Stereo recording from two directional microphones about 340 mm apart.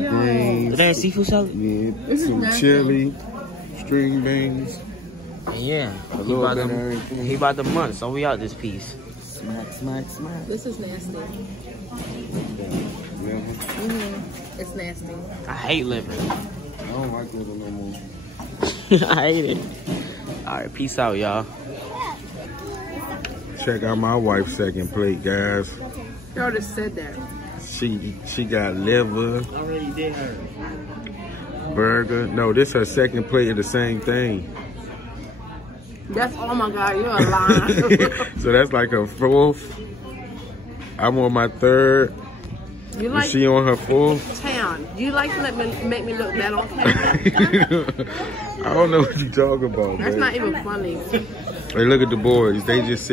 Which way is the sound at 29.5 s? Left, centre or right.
Right.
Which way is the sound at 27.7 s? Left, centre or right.
Centre.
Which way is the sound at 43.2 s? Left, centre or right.
Centre.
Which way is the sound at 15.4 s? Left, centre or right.
Centre.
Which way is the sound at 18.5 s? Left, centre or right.
Centre.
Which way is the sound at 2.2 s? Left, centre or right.
Left.